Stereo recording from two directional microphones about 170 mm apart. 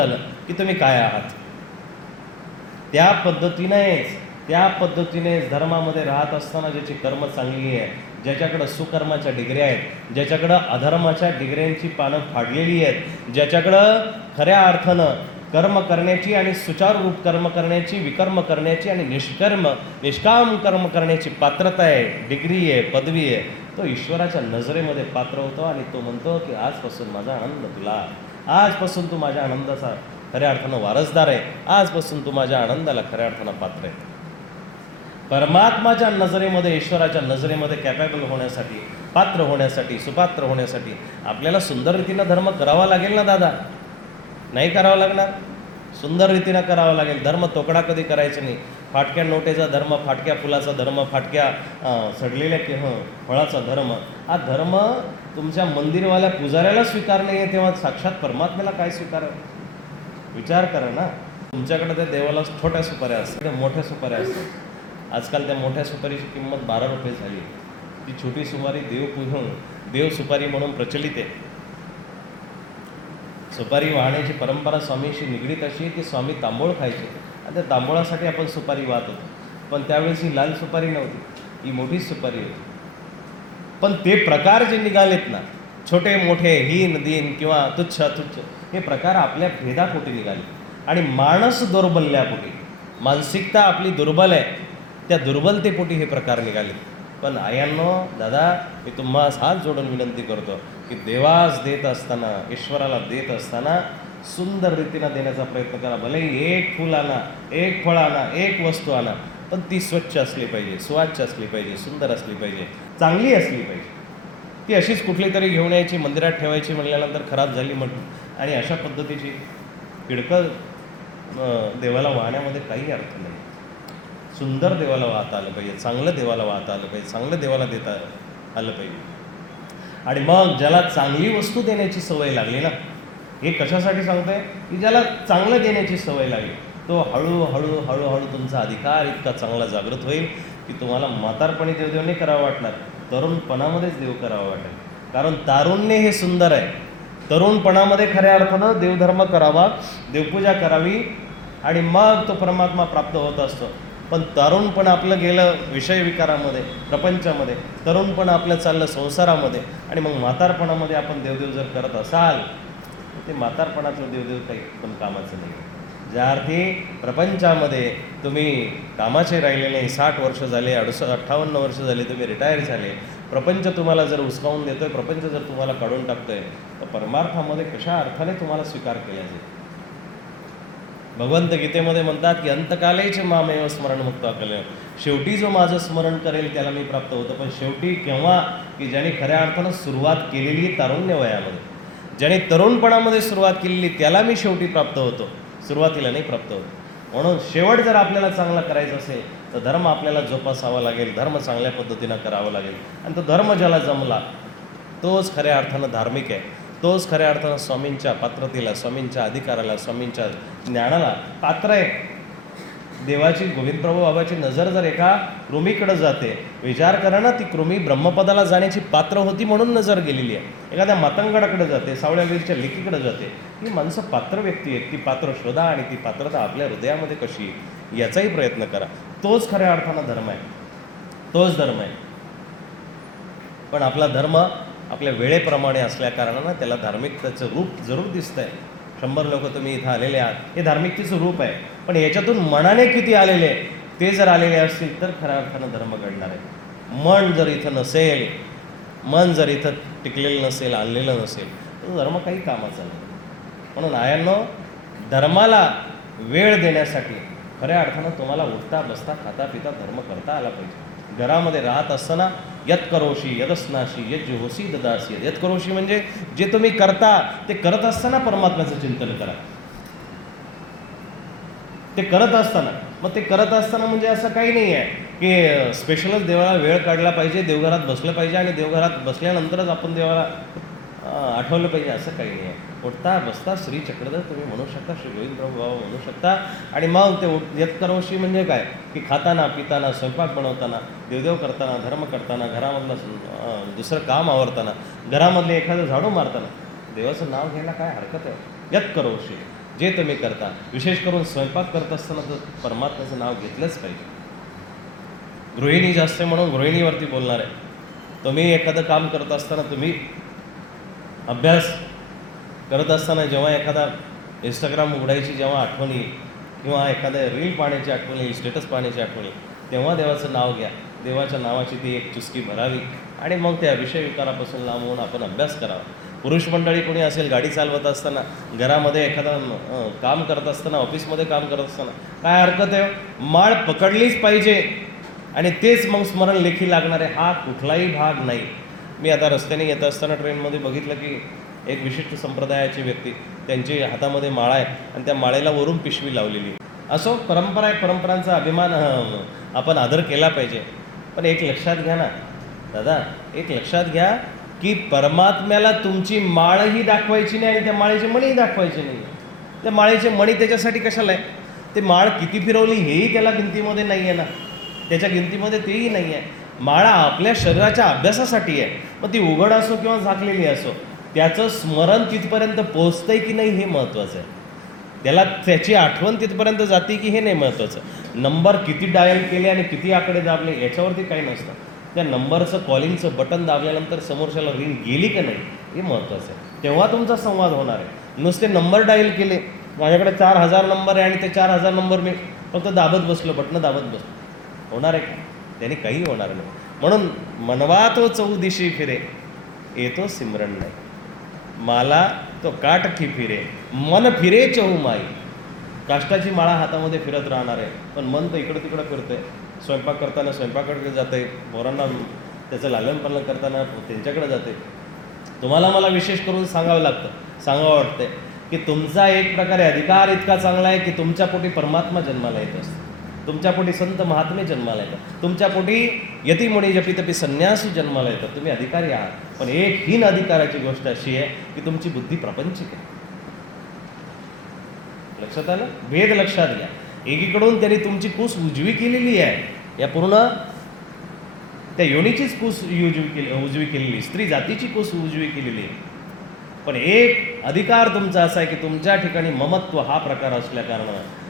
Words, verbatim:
झालं की तुम्ही काय आहात. त्या पद्धतीनेच त्या पद्धतीनेच धर्मामध्ये राहत असताना ज्याची कर्म चांगली आहे, ज्याच्याकडं सुकर्माच्या डिग्र्या आहेत, ज्याच्याकडं अधर्माच्या डिग्र्यांची पानं फाडलेली आहेत, ज्याच्याकडं खऱ्या अर्थानं कर्म करण्याची आणि सुचारूरूप कर्म करण्याची, विकर्म करण्याची आणि निष्कर्म निष्काम कर्म करण्याची पात्रता आहे, डिग्री आहे, पदवी आहे, तो ईश्वराच्या नजरेमध्ये पात्र होतो आणि तो म्हणतो की आजपासून माझा आनंद तुला, आजपासून तू माझ्या आनंदाचा खऱ्या अर्थानं वारसदार आहे, आजपासून तू माझ्या आनंदाला खऱ्या अर्थानं पात्र आहे. परमात्माच्या नजरेमध्ये, ईश्वराच्या नजरेमध्ये कॅपेबल होण्यासाठी, पात्र होण्यासाठी, सुपात्र होण्यासाठी आपल्याला सुंदर रीतीनं धर्म करावा लागेल ना दादा. नाही करावं लागणार, सुंदर रीतीनं करावं लागेल. धर्म तोकडा कधी करायचं नाही. फाटक्या नोटेचा धर्म, फाटक्या फुलाचा धर्म, फाटक्या सडलेल्या के हं फळाचा धर्म, हा धर्म तुमच्या मंदिरवाल्या पुजाऱ्याला स्वीकार नाही आहे, तेव्हा साक्षात परमात्म्याला काय स्वीकार? विचार करा ना. तुमच्याकडे त्या देवाला छोट्या सुपाऱ्या असतात, मोठ्या सुपाऱ्या असतात. आजकाल त्या मोठ्या सुपारीची किंमत बारा रुपये झाली. ती छोटी सुपारी देव पूजून देव सुपारी म्हणून प्रचलित आहे. सुपारी वाहण्याची परंपरा स्वामींशी निगडीत अशी की स्वामी तांबूळ खायचे आणि त्या तांबूळासाठी आपण सुपारी वाहत होतो. पण त्यावेळेस ही लाल सुपारी नव्हती, ही मोठीच सुपारी होती. पण ते प्रकार जे निघालेत ना, छोटे मोठे, हीन दीन किंवा तुच्छ तुच्छ, हे प्रकार आपल्या भेदापोटी निघाले आणि माणस दौर्बल्यापोटी, मानसिकता आपली दुर्बल आहे, त्या दुर्बलतेपोटी हे प्रकार निघाले. पण आयांनो दादा, मी तुम्हाला हात जोडून विनंती करतो की देवास देत असताना, ईश्वराला देत असताना सुंदर रीतीनं देण्याचा प्रयत्न करा. भले एक फूल आणा, एक फळ आणा, एक वस्तू आणा, पण ती स्वच्छ असली पाहिजे, सुवाच्य असली पाहिजे, सुंदर असली पाहिजे, चांगली असली पाहिजे. ती अशीच कुठली तरी घेऊन यायची, मंदिरात ठेवायची, म्हणल्यानंतर खराब झाली म्हटलं आणि अशा पद्धतीची किडकं देवाला वाहण्यामध्ये काही अर्थ नाही. सुंदर देवाला वाहता आलं पाहिजे, चांगलं देवाला वाहता आलं पाहिजे, चांगलं देवाला देता आलं पाहिजे. आणि मग ज्याला चांगली वस्तू देण्याची सवय लागली ना, हे कशासाठी सांगतोय की ज्याला चांगलं देण्याची सवय लागली, तो हळूहळू हळूहळू तुमचा अधिकार इतका चांगला जागृत होईल की तुम्हाला म्हातारपणी देवदेव नाही करावं वाटणार, तरुणपणामध्येच देव करावं वाटेल. कारण तारुण्य हे सुंदर आहे. तरुणपणामध्ये खऱ्या अर्थानं देवधर्म करावा, देवपूजा करावी आणि मग तो परमात्मा प्राप्त होत असतो. पण तरुणपण आपलं गेलं विषय विकारामध्ये, प्रपंचामध्ये, तरुणपण आपलं चाललं संसारामध्ये आणि मग म्हातारपणामध्ये आपण देवदेव जर करत असाल तर ते म्हातारपणाचं देवदेव काही पण कामाचं नाही. ज्या अर्थी प्रपंचामध्ये तुम्ही कामाचे राहिले नाही, साठ वर्ष झाले, अडुस अठ्ठावन्न वर्ष झाले, तुम्ही रिटायर झाले, प्रपंच तुम्हाला जर उचकावून देतोय, प्रपंच जर तुम्हाला काढून टाकतोय, तर परमार्थामध्ये कशा अर्थाने तुम्हाला स्वीकार केला जाईल? भगवंत गीतेमध्ये म्हणतात की अंतकालेचे मामेव स्मरण मुक्त केलं, शेवटी जो माझं स्मरण करेल त्याला मी प्राप्त होतं. पण शेवटी केव्हा? की ज्याने खऱ्या अर्थानं सुरुवात केलेली तारुण्य वयामध्ये, ज्याने तरुणपणामध्ये सुरुवात केलेली त्याला मी शेवटी प्राप्त होतो, सुरुवातीला नाही प्राप्त होतो. म्हणून शेवट जर आपल्याला चांगला करायचा असेल तर धर्म आपल्याला जोपासावा लागेल, धर्म चांगल्या पद्धतीनं करावा लागेल. आणि तो धर्म ज्याला जमला तोच खऱ्या अर्थानं धार्मिक आहे, तोच खऱ्या अर्थानं स्वामींच्या पात्रतेला, स्वामींच्या अधिकाराला, स्वामींच्या ज्ञानाला पात्र आहे. देवाची, गोविंदप्रभू बाबाची नजर जर एका कृमीकडे जाते, विचार करा ना, ती कृमी ब्रह्मपदाला जाण्याची पात्र होती म्हणून नजर गेलेली आहे. एखाद्या मातंगडाकडे जाते, सावळ्यावीरच्या लेकीकडे जाते. ही माणसं पात्र व्यक्ती आहेत, ती पात्र शोधा आणि ती पात्रता आपल्या हृदयामध्ये कशी याचाही प्रयत्न करा. तोच खऱ्या अर्थानं धर्म आहे, तोच धर्म आहे. पण आपला धर्म आपल्या वेळेप्रमाणे असल्या कारणानं त्याला धार्मिकतेचं रूप जरूर दिसतं आहे. शंभर लोक तुम्ही इथं आलेले आहात, हे धार्मिकतेचं रूप आहे. पण याच्यातून मनाने किती आलेले ते जर आलेले असतील तर खऱ्या अर्थानं धर्म घडणार आहे. मन जर इथं नसेल, मन जर इथं टिकलेलं नसेल, आणलेलं नसेल तर धर्म काही कामाचा नाही. म्हणून आयांनो, धर्माला वेळ देण्यासाठी खऱ्या अर्थानं तुम्हाला उठता बसता खाता पिता धर्म करता आला पाहिजे. घरामध्ये राहत असताना यत करोशी यदस्नाशी यत जुहोसी ददासी. यत करोशी म्हणजे जे तुम्ही करता ते करत असताना परमात्म्याचं चिंतन करा. ते करत असताना, मग ते करत असताना म्हणजे असं काही नाही आहे की स्पेशलच देवाला वेळ काढला पाहिजे, देवघरात बसलं पाहिजे आणि देवघरात बसल्यानंतरच आपण देवाला आठवलं पाहिजे, असं काही नाही आहे. उठता बसता श्री चक्रधर तुम्ही म्हणू शकता, श्री गोविंदराव बाबा म्हणू शकता. आणि मग ते यत करोशी म्हणजे काय की खाताना पिताना स्वयंपाक बनवताना देवदेव करताना धर्म करताना घरामधलं दुसरं काम आवरताना घरामधले एखादं झाडू मारताना देवाचं नाव घ्यायला काय हरकत आहे. यत करोशी जे तुम्ही करता, विशेष करून स्वयंपाक करत असताना तर परमात्म्याचं नाव घेतलंच पाहिजे. गृहिणी जास्त म्हणून गृहिणीवरती बोलणार आहे. तुम्ही एखादं काम करत असताना, तुम्ही अभ्यास करत असताना जेव्हा एखादा इंस्टाग्राम उघडायची जेव्हा आठवणी किंवा एखाद्या रील पाहण्याची आठवणी, स्टेटस पाहण्याची आठवणी, तेव्हा देवाचं नाव घ्या. देवाच्या नावाची ती एक चुस्की भरावी आणि मग त्या विषय विकारापासून लांब होऊन आपण अभ्यास करावा. पुरुष मंडळी कोणी असेल, गाडी चालवत असताना, घरामध्ये एखादा काम करत असताना, ऑफिसमध्ये काम करत असताना काय हरकत आहे. माळ पकडलीच पाहिजे आणि तेच मग स्मरण लेखी लागणारे, हा कुठलाही भाग नाही. मी आता रस्त्याने येत असताना ट्रेनमध्ये बघितलं की एक विशिष्ट संप्रदायाची व्यक्ती, त्यांची हातामध्ये माळा आहे आणि त्या माळेला वरून पिशवी लावलेली. असो, परंपरा आहे, परंपरांचा अभिमान आपण आदर केला पाहिजे. पण एक लक्षात घ्या ना दादा, एक लक्षात घ्या की परमात्म्याला तुमची माळही दाखवायची नाही आणि त्या माळेचे मणीही दाखवायचे नाही. त्या माळेचे मणी त्याच्यासाठी कशाला आहे, ते माळ किती फिरवली हेही त्याला गिनतीमध्ये नाही आहे ना, त्याच्या गिनतीमध्ये तेही नाही आहे. माळा आपल्या शरीराच्या अभ्यासासाठी आहे. मग ती उघड असो किंवा झाकलेली असो, त्याचं स्मरण तिथपर्यंत पोचतंय की नाही हे महत्त्वाचं आहे. त्याला त्याची आठवण तिथपर्यंत जाते की हे नाही महत्त्वाचं. नंबर किती डायल केले आणि किती आकडे दाबले याच्यावरती काही नसतं. त्या नंबरचं कॉलिंगचं बटन दाबल्यानंतर समोरच्याला रिंग गेली का नाही हे महत्त्वाचं आहे. तेव्हा तुमचा संवाद होणार आहे. नुसते नंबर डायल केले, माझ्याकडे चार हजार नंबर आहे आणि ते चार हजार नंबर मी फक्त दाबत बसलो, बटणं दाबत बसलो, होणार आहे का? त्याने काही होणार नाही. म्हणून मनवा तो चौदिशी फिरे येतो सिमरण नाही, माला तो काटकी फिरे मन फिरे चहुमाई. काष्टाची माळा हातामध्ये फिरत राहणार आहे, पण मन तर इकडं तिकडं फिरतंय. स्वयंपाक करताना स्वयंपाकाकडे जाते, पोरांना त्याचं लालन पालन करताना त्यांच्याकडे जाते. तुम्हाला मला विशेष करून सांगावं लागतं, सांगावं वाटतंय की तुमचा एक प्रकारे अधिकार इतका चांगला आहे की तुमच्या पोटी परमात्मा जन्माला येत असतो, तुमच्या पोटी संत महात्मे जन्माला येतात, तुमच्या पोटी यतिमुनी जपितपी संन्यासी जन्माला येतात. तुम्ही अधिकारी आहात. पण एक हीन अधिकाराची गोष्ट अशी आहे की तुमची बुद्धी प्रापंचिक आहे. लक्षात आलं? भेद लक्षात घ्या. एकीकडून त्यांनी तुमची कूस उजवी केलेली आहे, या पूर्ण त्या योनीचीच कूस उजवी केली उजवी केलेली स्त्री जातीची कूस उजवी केलेली आहे. पण एक अधिकार तुमचा असा आहे की तुमच्या ठिकाणी ममत्व हा प्रकार असल्या कारणानं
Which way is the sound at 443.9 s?
45° left (ahead or behind).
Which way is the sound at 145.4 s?
45° left (ahead or behind).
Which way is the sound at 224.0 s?
50° left (ahead or behind).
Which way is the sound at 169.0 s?
45° left (ahead or behind).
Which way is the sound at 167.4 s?
50° left (ahead or behind).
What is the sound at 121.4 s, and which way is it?
A man's voice, 45° left (ahead or behind).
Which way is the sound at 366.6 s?
45° left (ahead or behind).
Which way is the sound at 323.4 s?
45° left (ahead or behind).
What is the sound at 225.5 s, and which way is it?
A man's voice, 45° left (ahead or behind).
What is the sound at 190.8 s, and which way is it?
A man's voice, 45° left (ahead or behind).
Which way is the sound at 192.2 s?
45° left (ahead or behind).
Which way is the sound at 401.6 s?
45° left (ahead or behind).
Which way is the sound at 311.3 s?
50° left (ahead or behind).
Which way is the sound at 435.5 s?
50° left (ahead or behind).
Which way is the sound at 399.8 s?
45° left (ahead or behind).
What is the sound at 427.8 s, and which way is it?
A man's voice, 50° left (ahead or behind).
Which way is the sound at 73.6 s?
50° left (ahead or behind).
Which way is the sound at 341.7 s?
45° left (ahead or behind).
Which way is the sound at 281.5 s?
45° left (ahead or behind).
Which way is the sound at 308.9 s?
45° left (ahead or behind).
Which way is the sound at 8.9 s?
50° left (ahead or behind).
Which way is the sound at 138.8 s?
45° left (ahead or behind).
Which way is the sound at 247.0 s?
45° left (ahead or behind).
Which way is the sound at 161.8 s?
50° left (ahead or behind).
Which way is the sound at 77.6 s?
45° left (ahead or behind).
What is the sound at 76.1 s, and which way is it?
A man's voice, 50° left (ahead or behind).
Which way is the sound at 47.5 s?
45° left (ahead or behind).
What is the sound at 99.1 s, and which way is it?
A man's voice, 50° left (ahead or behind).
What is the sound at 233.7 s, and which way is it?
A man's voice, 45° left (ahead or behind).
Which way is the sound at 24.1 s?
50° left (ahead or behind).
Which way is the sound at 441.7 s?
45° left (ahead or behind).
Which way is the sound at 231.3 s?
50° left (ahead or behind).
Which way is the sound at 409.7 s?
55° left (ahead or behind).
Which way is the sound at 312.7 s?
45° left (ahead or behind).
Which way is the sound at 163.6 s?
50° left (ahead or behind).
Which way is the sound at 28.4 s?
50° left (ahead or behind).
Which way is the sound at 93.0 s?
45° left (ahead or behind).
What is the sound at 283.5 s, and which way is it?
A man's voice, 50° left (ahead or behind).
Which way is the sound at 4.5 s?
50° left (ahead or behind).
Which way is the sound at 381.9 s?
50° left (ahead or behind).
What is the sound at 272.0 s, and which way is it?
A man's voice, 50° left (ahead or behind).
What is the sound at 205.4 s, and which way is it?
A man's voice, 45° left (ahead or behind).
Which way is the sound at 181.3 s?
45° left (ahead or behind).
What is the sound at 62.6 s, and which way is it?
A man's voice, 45° left (ahead or behind).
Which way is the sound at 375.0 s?
45° left (ahead or behind).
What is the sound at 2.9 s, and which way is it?
A man's voice, 45° left (ahead or behind).